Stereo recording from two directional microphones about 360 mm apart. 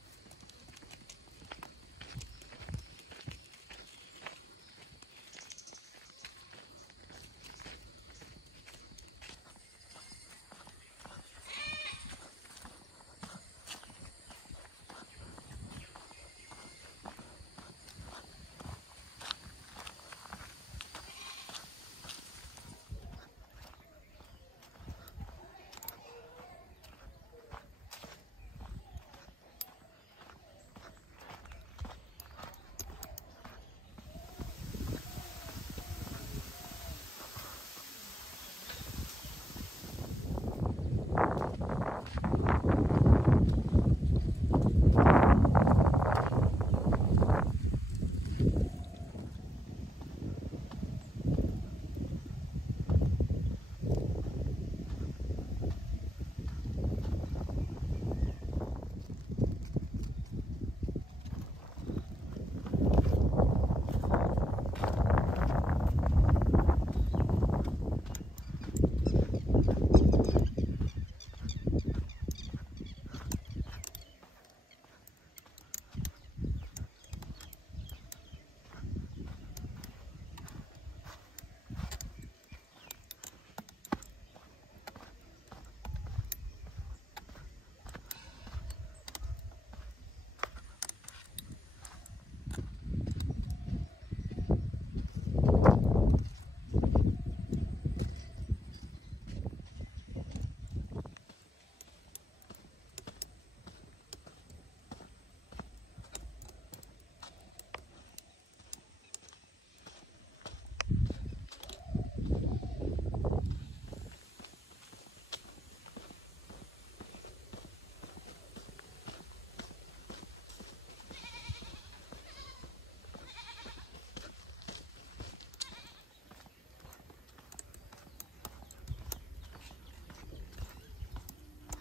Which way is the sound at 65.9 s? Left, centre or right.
Centre.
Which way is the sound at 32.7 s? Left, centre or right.
Centre.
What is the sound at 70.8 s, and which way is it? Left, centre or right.
Goose, centre.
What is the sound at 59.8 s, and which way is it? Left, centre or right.
Horse, centre.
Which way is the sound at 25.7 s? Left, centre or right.
Centre.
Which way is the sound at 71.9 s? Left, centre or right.
Centre.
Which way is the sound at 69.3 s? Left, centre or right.
Left.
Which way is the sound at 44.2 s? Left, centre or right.
Centre.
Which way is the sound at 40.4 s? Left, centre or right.
Centre.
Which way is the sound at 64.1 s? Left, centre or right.
Centre.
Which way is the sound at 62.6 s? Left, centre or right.
Centre.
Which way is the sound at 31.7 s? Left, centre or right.
Centre.